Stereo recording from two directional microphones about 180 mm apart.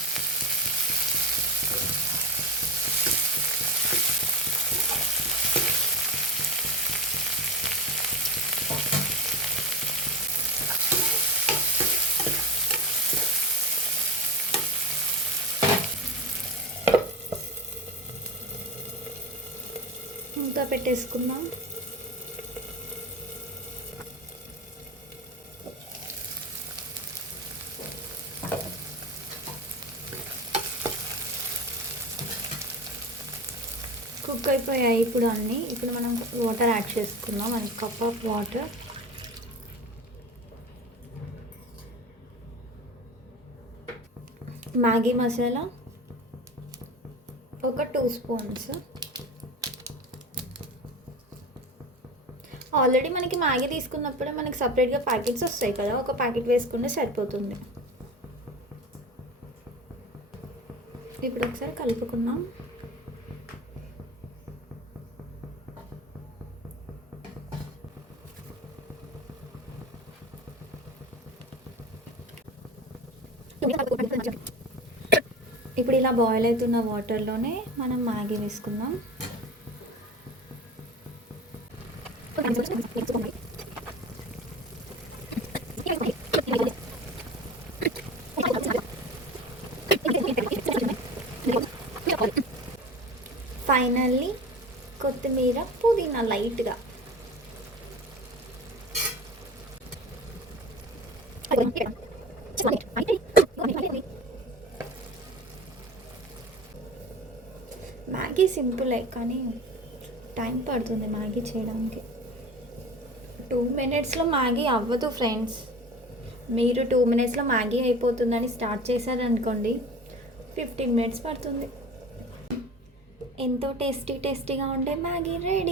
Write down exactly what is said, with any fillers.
మూత పెట్టేసుకుందాం. కుక్ అయిపోయాయి ఇప్పుడు అన్నీ. ఇప్పుడు మనం వాటర్ యాడ్ చేసుకుందాం. One cup of water. Maggi masala ఒక టూ స్పూన్స్. ఆల్రెడీ మనకి మ్యాగీ తీసుకున్నప్పుడే మనకి సపరేట్గా ప్యాకెట్స్ వస్తాయి కదా, ఒక ప్యాకెట్ వేసుకుంటే సరిపోతుంది. ఇప్పుడు ఒకసారి కలుపుకుందాం. ఇప్పుడు ఇలా బాయిల్ అవుతున్న వాటర్లోనే మనం మ్యాగీ వేసుకుందాం. ఫైనల్లీ కొత్తిమీర, పుదీనా లైట్గా. మ్యాగీ సింపులే కానీ టైం పడుతుంది మ్యాగీ చేయడానికి. టూ మినిట్స్లో మ్యాగీ అవ్వదు ఫ్రెండ్స్. మీరు టూ మినిట్స్లో మ్యాగీ అయిపోతుందని స్టార్ట్ చేశారనుకోండి, ఫిఫ్టీన్ మినిట్స్ పడుతుంది. ఎంతో టేస్టీ టేస్టీగా ఉండే మ్యాగీ రెడీ.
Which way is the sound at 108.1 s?
45° right (ahead or behind).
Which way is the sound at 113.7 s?
40° right (ahead or behind).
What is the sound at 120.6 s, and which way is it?
A woman's voice, 35° right (ahead or behind).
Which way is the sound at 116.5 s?
40° right (ahead or behind).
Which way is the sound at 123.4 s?
30° right (ahead or behind).